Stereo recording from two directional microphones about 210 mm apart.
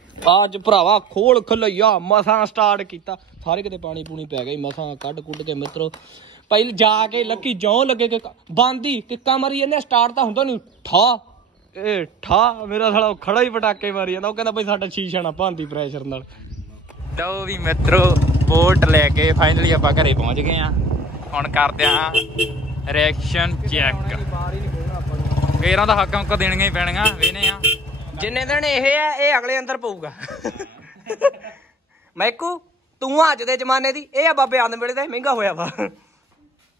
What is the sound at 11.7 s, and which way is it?
A man's voice, 5° left (ahead or behind).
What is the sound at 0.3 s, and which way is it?
A man's voice, 25° left (ahead or behind).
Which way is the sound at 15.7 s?
5° left (ahead or behind).